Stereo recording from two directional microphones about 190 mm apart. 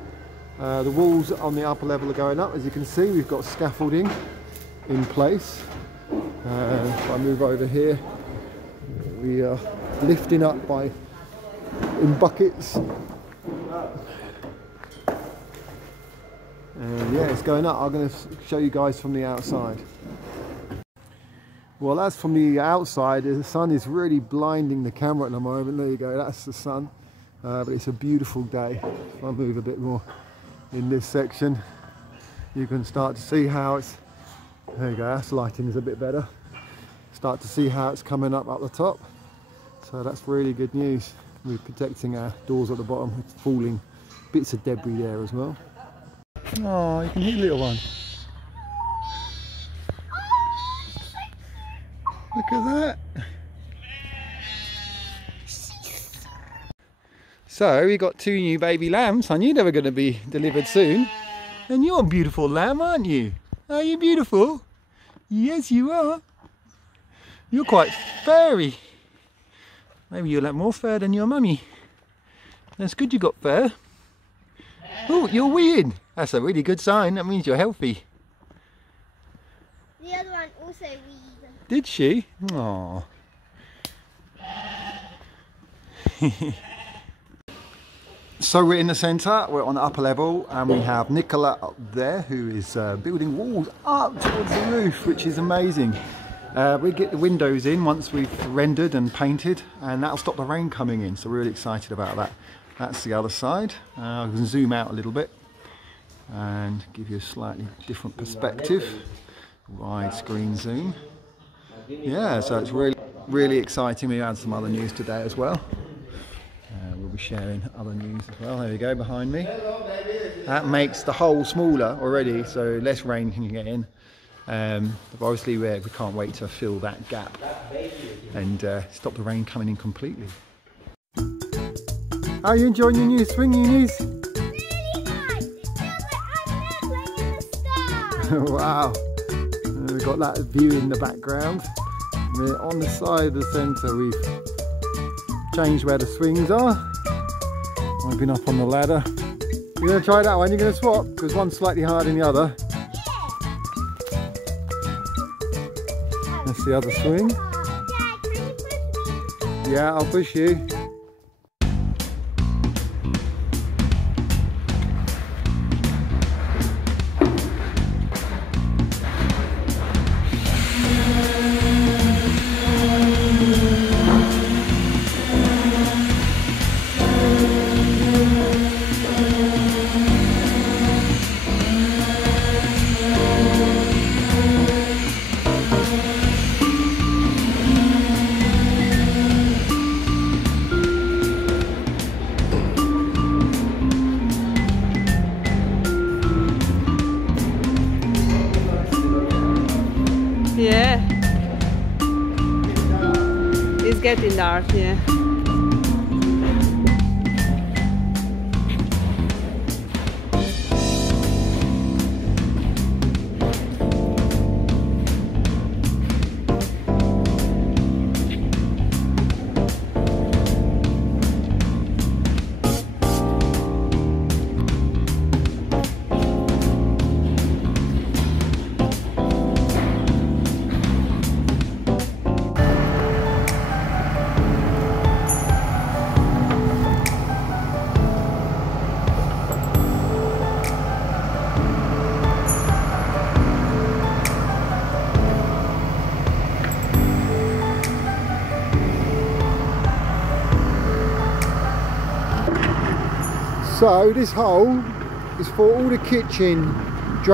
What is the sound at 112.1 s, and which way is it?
Speech, centre (ahead or behind).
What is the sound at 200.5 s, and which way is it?
Music, 5° right (ahead or behind).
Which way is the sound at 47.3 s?
5° right (ahead or behind).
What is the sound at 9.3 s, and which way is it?
Speech, 20° right (ahead or behind).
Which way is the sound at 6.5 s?
30° right (ahead or behind).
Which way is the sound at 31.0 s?
15° right (ahead or behind).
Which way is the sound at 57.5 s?
Centre (ahead or behind).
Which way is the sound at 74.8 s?
20° left (ahead or behind).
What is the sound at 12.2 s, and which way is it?
Speech, 20° right (ahead or behind).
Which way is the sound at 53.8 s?
45° right (ahead or behind).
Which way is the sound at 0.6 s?
15° right (ahead or behind).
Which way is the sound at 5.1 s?
25° right (ahead or behind).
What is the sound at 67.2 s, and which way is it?
Speech, centre (ahead or behind).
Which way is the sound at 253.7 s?
10° right (ahead or behind).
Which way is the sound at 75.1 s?
5° left (ahead or behind).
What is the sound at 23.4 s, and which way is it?
Speech, 10° right (ahead or behind).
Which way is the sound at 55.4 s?
30° right (ahead or behind).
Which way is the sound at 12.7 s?
Centre (ahead or behind).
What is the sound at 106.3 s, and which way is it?
Speech, 5° right (ahead or behind).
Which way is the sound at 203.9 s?
5° right (ahead or behind).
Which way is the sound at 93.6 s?
15° right (ahead or behind).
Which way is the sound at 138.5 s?
15° right (ahead or behind).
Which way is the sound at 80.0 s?
65° left (ahead or behind).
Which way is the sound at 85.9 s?
Centre (ahead or behind).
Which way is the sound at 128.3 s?
5° right (ahead or behind).